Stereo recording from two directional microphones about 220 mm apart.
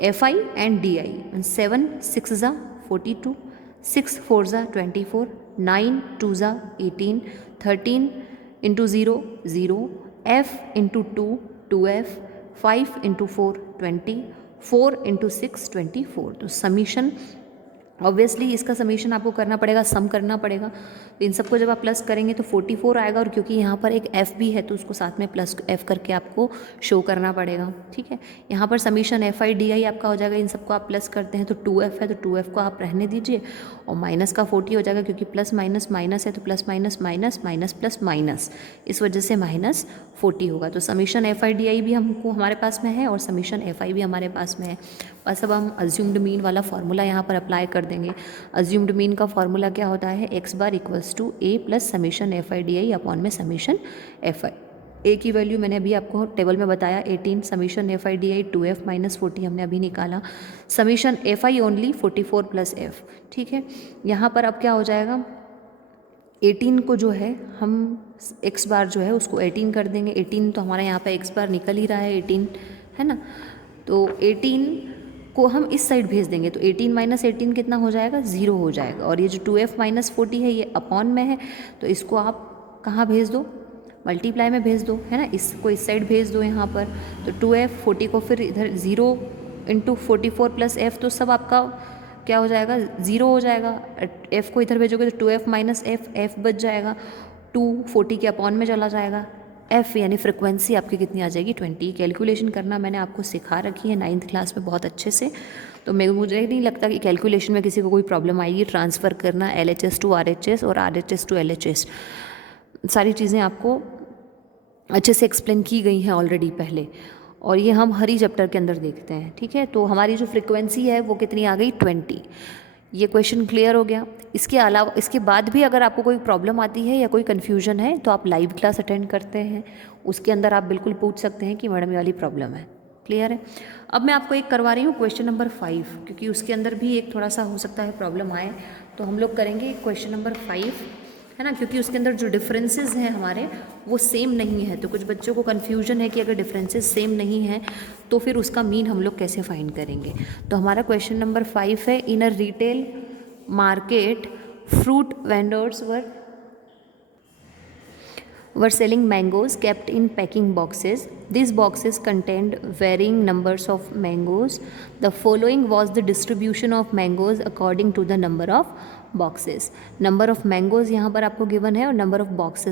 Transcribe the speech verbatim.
F I and D I. And seven sixes are forty-two, six fours are twenty-four, nine twos are eighteen, thirteen into zero, zero, F into two, two F, five into four, twenty, four into six twenty four. तो summation obviously इसका summation आपको करना पड़ेगा, सम करना पड़ेगा. तो इन सबको जब आप प्लस करेंगे तो फोर्टी फोर आएगा, और क्योंकि यहाँ पर एक एफ़ भी है तो उसको साथ में प्लस एफ़ करके आपको शो करना पड़ेगा. ठीक है, यहाँ पर summation F I D I आपका हो जाएगा. इन सबको आप प्लस करते हैं तो टू एफ़ है, तो टू एफ़ को आप रहने दीजिए, और माइनस का फोर्टी हो जाएगा, क्योंकि प्लस माइनस माइनस है तो plus minus minus minus plus minus, इस वजह से माइनस फोर्टी होगा. तो summation F I D I भी हमको हमारे पास में है और समीशन एफ आई भी हमारे पास में है. बस अब हम अज्यूम्ड मीन वाला फार्मूला यहाँ पर अप्लाई कर देंगे. अज्यूम्ड मीन का फार्मूला क्या होता है? X bar equals to A plus summation F I D I upon में समीशन एफ आई. ए की वैल्यू मैंने अभी आपको टेबल में बताया eighteen, summation F I D I to F minus forty हमने अभी निकाला, summation F I only forty four plus F. ठीक है, यहाँ पर अब क्या हो जाएगा, एटीन को जो है हम एक्स बार जो है उसको एटीन कर देंगे. एटीन तो हमारे यहाँ पे एक्स बार निकल ही रहा है, एटीन है ना, तो एटीन को हम इस साइड भेज देंगे. तो एटीन माइनस एटीन कितना हो जाएगा? ज़ीरो हो जाएगा. और ये जो टू एफ़ माइनस फोर्टी है ये अपॉन में है, तो इसको आप कहाँ भेज दो? मल्टीप्लाई में भेज दो, है ना, इसको इस साइड भेज दो यहाँ पर. तो टू एफ़ फोर्टी को फिर इधर zero into forty four plus F, तो सब आपका क्या हो जाएगा? ज़ीरो हो जाएगा. एफ़ को इधर भेजोगे तो to F minus F, F बच जाएगा, टू फोर्टी के अपॉन में चला जाएगा. एफ़ यानी फ्रिक्वेंसी आपकी कितनी आ जाएगी? ट्वेंटी. कैलकुलेशन करना मैंने आपको सिखा रखी है नाइन्थ क्लास में बहुत अच्छे से, तो मैं मुझे नहीं लगता कि कैलकुलेशन में किसी को कोई प्रॉब्लम आएगी. ट्रांसफ़र करना L H S to R H S और R H S to L H S, सारी चीज़ें आपको अच्छे से एक्सप्लेन की गई हैं ऑलरेडी पहले, और ये हम हर ही चैप्टर के अंदर देखते हैं. ठीक है, तो हमारी जो फ्रिक्वेंसी है वो कितनी आ गई? ट्वेंटी. ये क्वेश्चन क्लियर हो गया. इसके अलावा इसके बाद भी अगर आपको कोई प्रॉब्लम आती है या कोई कन्फ्यूजन है तो आप लाइव क्लास अटेंड करते हैं, उसके अंदर आप बिल्कुल पूछ सकते हैं कि मैडम ये वाली प्रॉब्लम है. क्लियर है? अब मैं आपको एक करवा रही हूँ क्वेश्चन नंबर फाइव, क्योंकि उसके अंदर भी एक थोड़ा सा हो सकता है प्रॉब्लम आए, तो हम लोग करेंगे क्वेश्चन नंबर फाइव, है ना, क्योंकि उसके अंदर जो डिफरेंसेस हैं हमारे वो सेम नहीं है. तो कुछ बच्चों को कन्फ्यूजन है कि अगर डिफरेंसेस सेम नहीं हैं तो फिर उसका मीन हम लोग कैसे फाइंड करेंगे. तो हमारा क्वेश्चन नंबर फाइव है, इन a retail market fruit vendors were were selling mangoes kept in packing boxes. These boxes contained varying numbers of mangoes. The following was the distribution of mangoes according to the number of boxes. Number of mangoes यहाँ पर आपको given है और number of boxes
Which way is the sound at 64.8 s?
45° right (ahead or behind).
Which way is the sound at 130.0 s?
45° right (ahead or behind).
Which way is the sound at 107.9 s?
50° right (ahead or behind).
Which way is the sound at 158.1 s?
50° right (ahead or behind).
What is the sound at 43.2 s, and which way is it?
A woman's voice, 50° right (ahead or behind).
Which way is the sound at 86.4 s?
45° right (ahead or behind).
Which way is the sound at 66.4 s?
45° right (ahead or behind).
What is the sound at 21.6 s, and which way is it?
A woman's voice, 45° right (ahead or behind).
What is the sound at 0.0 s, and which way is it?
A woman's voice, 45° right (ahead or behind).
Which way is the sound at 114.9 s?
50° right (ahead or behind).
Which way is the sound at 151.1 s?
45° right (ahead or behind).